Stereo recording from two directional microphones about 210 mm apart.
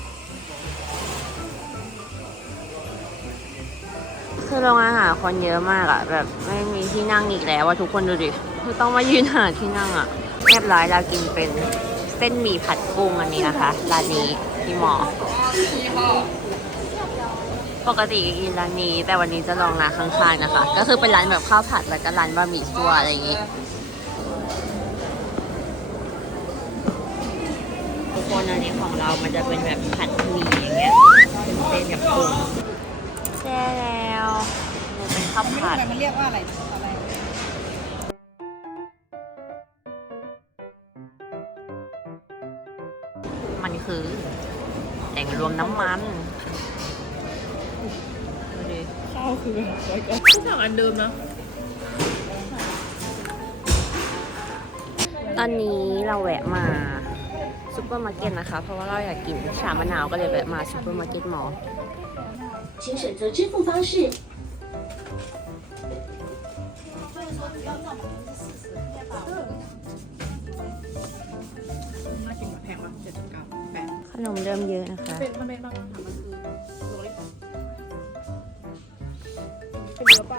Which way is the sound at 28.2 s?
Centre (ahead or behind).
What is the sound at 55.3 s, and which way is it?
Speech, 5° right (ahead or behind).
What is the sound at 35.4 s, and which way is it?
Speech, 5° right (ahead or behind).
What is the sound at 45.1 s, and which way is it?
Speech, 5° left (ahead or behind).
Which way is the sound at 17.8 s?
5° right (ahead or behind).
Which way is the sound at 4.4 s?
15° right (ahead or behind).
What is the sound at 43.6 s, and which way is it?
Speech, 5° left (ahead or behind).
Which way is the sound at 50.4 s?
40° left (ahead or behind).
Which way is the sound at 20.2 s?
20° right (ahead or behind).